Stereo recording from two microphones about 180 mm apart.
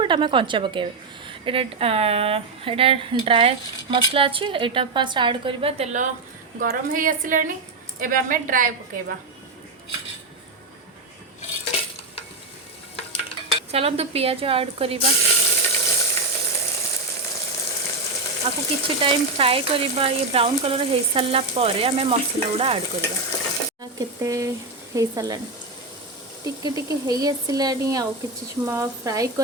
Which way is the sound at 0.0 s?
25° right (ahead or behind).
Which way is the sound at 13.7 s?
35° right (ahead or behind).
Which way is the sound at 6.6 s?
50° right (ahead or behind).